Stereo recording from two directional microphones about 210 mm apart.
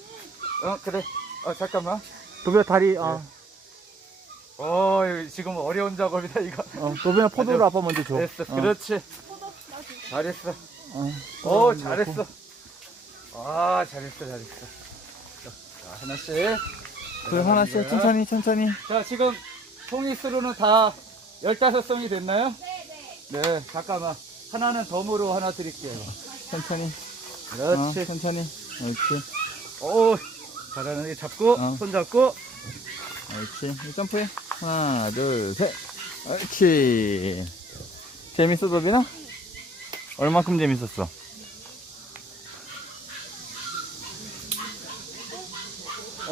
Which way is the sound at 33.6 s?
30° left (ahead or behind).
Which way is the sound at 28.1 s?
30° left (ahead or behind).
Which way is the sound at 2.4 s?
15° right (ahead or behind).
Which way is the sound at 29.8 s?
5° right (ahead or behind).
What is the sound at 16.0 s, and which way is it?
Speech, centre (ahead or behind).